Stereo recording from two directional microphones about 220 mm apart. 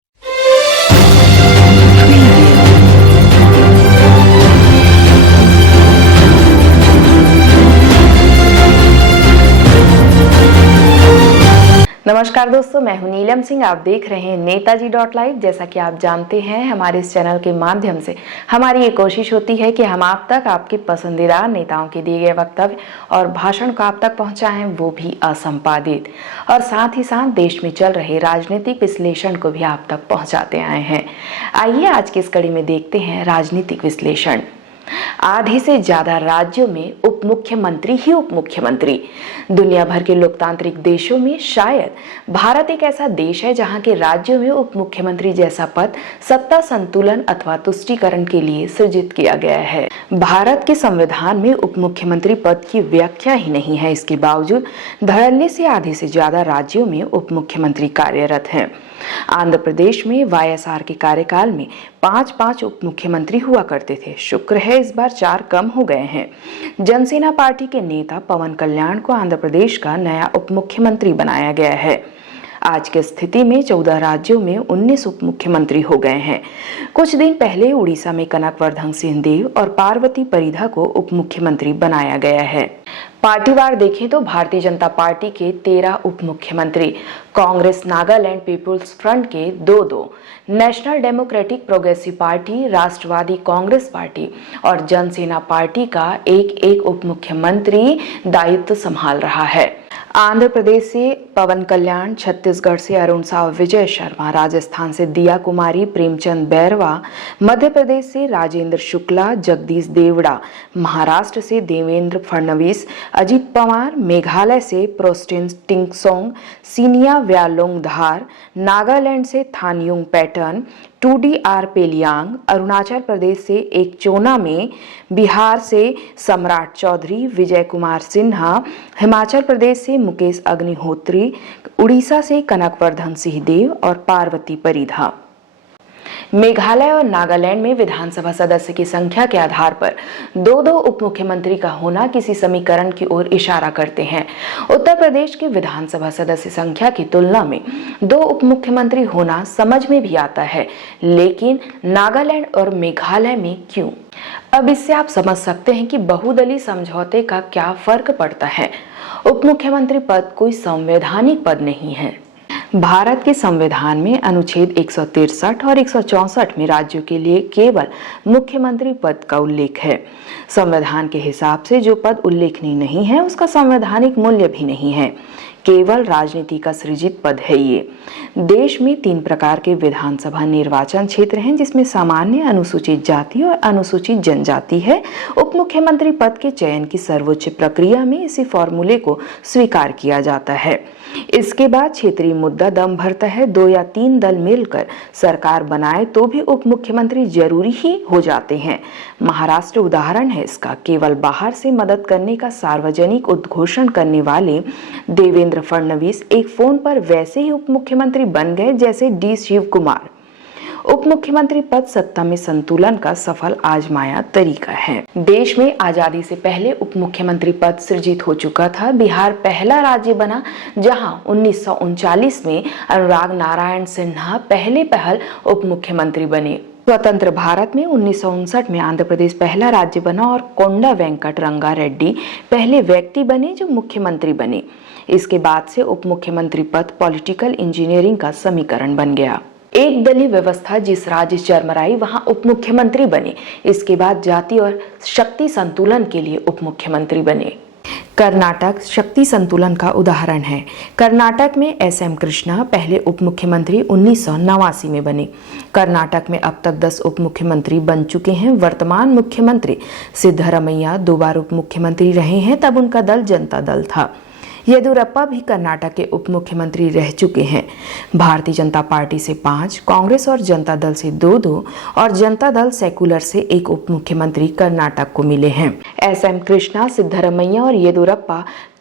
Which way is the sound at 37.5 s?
10° right (ahead or behind).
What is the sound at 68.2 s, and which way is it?
Speech, 20° right (ahead or behind).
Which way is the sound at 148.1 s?
30° right (ahead or behind).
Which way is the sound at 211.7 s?
20° right (ahead or behind).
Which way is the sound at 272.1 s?
10° right (ahead or behind).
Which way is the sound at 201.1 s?
20° right (ahead or behind).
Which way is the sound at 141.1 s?
10° right (ahead or behind).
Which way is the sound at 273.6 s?
25° right (ahead or behind).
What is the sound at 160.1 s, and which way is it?
A woman's voice, 25° right (ahead or behind).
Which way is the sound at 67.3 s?
20° right (ahead or behind).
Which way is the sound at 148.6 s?
10° right (ahead or behind).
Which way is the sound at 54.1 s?
20° right (ahead or behind).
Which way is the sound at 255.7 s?
15° right (ahead or behind).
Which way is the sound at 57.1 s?
30° right (ahead or behind).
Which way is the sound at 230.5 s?
35° right (ahead or behind).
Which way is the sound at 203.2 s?
25° right (ahead or behind).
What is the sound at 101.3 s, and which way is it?
A woman's voice, 25° right (ahead or behind).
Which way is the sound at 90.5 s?
10° right (ahead or behind).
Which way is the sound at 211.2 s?
10° right (ahead or behind).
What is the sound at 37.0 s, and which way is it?
A woman's voice, 35° right (ahead or behind).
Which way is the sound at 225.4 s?
35° right (ahead or behind).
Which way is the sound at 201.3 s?
5° right (ahead or behind).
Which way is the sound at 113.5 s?
20° right (ahead or behind).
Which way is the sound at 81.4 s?
10° right (ahead or behind).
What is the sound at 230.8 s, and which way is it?
A woman's voice, 10° right (ahead or behind).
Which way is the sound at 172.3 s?
10° right (ahead or behind).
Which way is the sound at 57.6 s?
10° right (ahead or behind).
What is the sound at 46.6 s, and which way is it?
A woman's voice, 10° right (ahead or behind).